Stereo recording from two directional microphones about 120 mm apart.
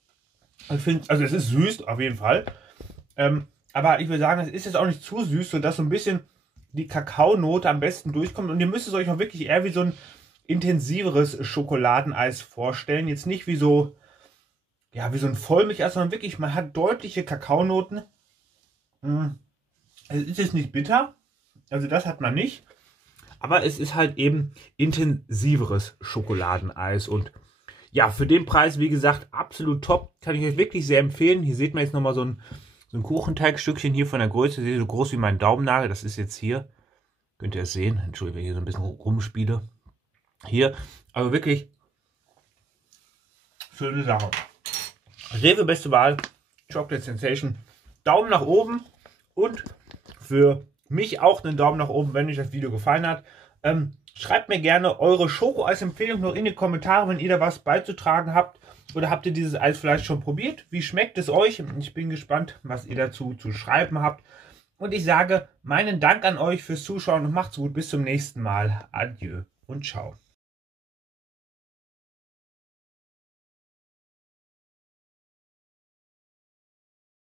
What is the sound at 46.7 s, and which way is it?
Speech, centre (ahead or behind).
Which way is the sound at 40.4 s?
5° right (ahead or behind).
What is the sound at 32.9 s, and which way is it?
Speech, 15° left (ahead or behind).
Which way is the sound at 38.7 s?
Centre (ahead or behind).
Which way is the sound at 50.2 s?
5° right (ahead or behind).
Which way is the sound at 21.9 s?
20° right (ahead or behind).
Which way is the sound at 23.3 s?
35° left (ahead or behind).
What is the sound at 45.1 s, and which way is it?
Speech, 10° left (ahead or behind).